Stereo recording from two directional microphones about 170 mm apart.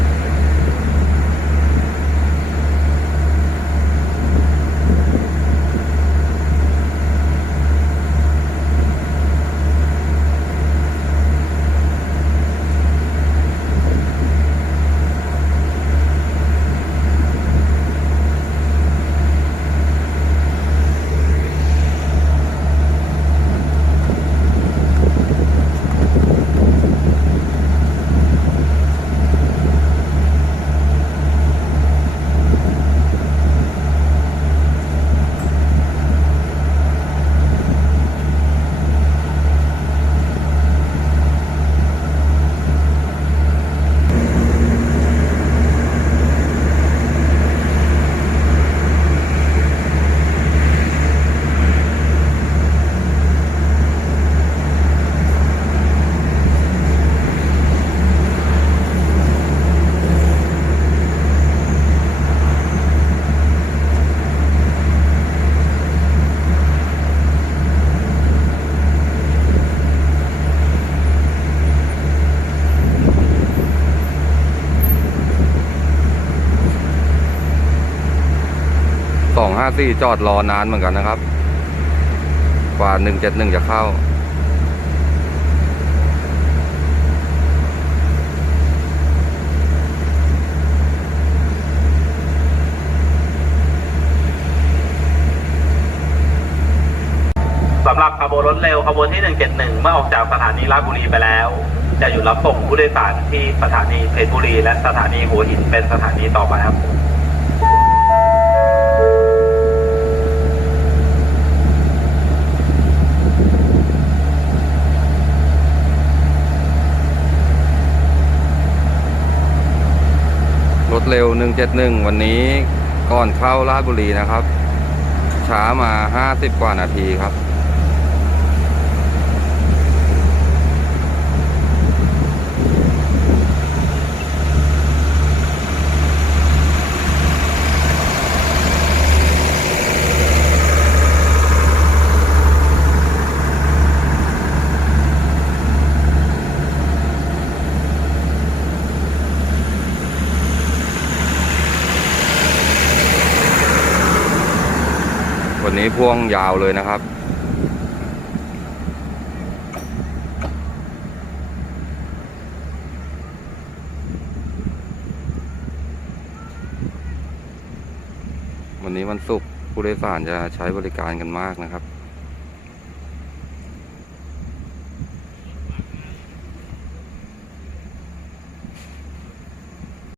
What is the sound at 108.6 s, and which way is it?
Music, 5° left (ahead or behind).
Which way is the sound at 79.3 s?
5° right (ahead or behind).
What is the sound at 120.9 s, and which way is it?
A man's voice, 5° right (ahead or behind).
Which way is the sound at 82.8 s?
5° right (ahead or behind).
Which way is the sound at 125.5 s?
5° right (ahead or behind).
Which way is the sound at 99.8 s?
10° left (ahead or behind).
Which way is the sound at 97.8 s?
5° left (ahead or behind).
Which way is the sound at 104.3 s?
5° left (ahead or behind).